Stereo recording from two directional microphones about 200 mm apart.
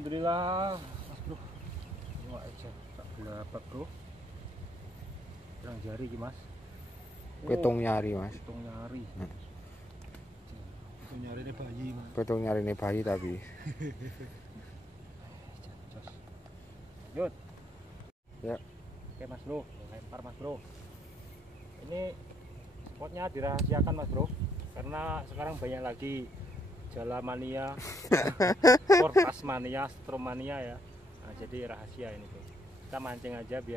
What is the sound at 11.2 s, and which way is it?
Speech, 50° right (ahead or behind).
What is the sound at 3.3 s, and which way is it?
Speech, 15° right (ahead or behind).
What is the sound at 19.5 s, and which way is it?
Speech, 10° right (ahead or behind).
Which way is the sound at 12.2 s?
10° left (ahead or behind).